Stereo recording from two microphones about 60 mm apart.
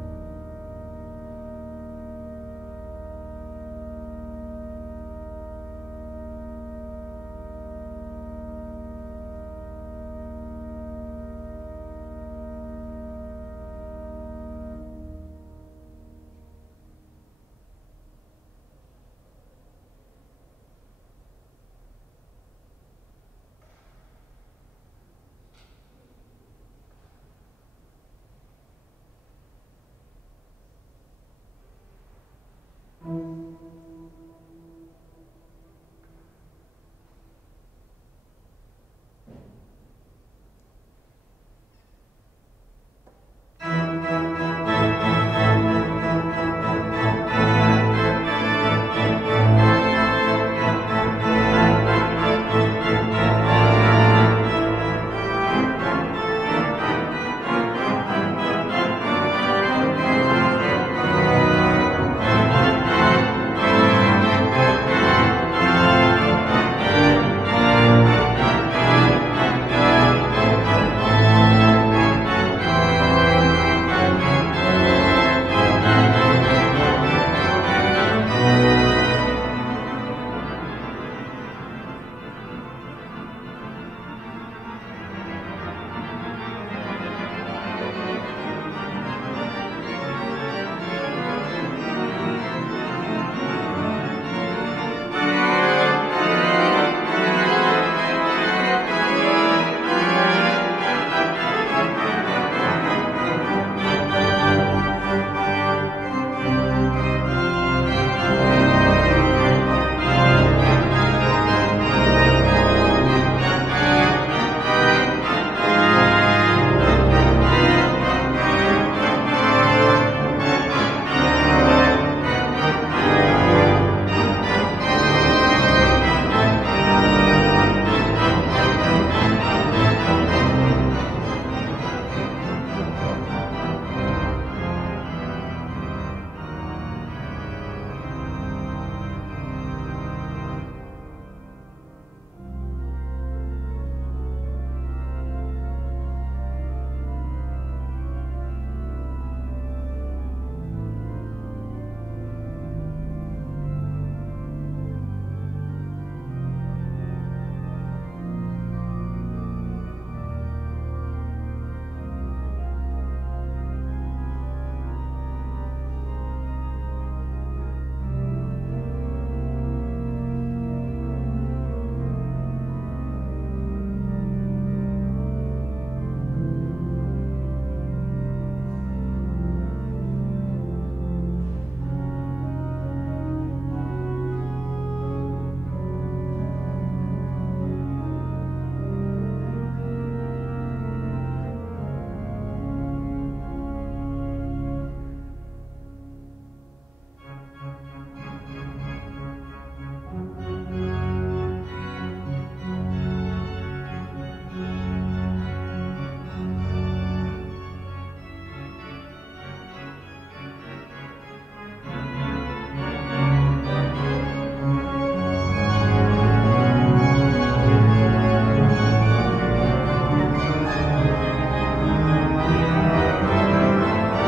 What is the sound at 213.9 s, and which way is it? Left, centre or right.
Music, centre.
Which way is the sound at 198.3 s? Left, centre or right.
Centre.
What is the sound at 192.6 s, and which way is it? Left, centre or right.
Music, centre.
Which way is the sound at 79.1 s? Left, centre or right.
Centre.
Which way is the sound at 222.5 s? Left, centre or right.
Centre.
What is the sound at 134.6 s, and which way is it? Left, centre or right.
Organ, centre.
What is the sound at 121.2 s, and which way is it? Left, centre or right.
Organ, centre.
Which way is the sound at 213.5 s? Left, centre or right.
Centre.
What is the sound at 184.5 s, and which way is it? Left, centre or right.
Organ, centre.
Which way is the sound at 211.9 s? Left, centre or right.
Centre.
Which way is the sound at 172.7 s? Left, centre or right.
Centre.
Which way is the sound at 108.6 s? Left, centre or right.
Centre.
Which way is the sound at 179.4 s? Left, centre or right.
Centre.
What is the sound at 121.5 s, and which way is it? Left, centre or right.
Organ, centre.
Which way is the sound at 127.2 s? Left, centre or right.
Centre.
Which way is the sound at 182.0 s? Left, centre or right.
Centre.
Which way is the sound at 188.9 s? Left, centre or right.
Centre.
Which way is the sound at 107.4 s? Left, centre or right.
Centre.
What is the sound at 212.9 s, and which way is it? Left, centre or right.
Organ, centre.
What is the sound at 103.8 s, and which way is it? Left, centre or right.
Organ, centre.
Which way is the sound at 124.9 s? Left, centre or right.
Centre.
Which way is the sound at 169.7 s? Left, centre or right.
Centre.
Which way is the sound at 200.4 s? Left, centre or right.
Centre.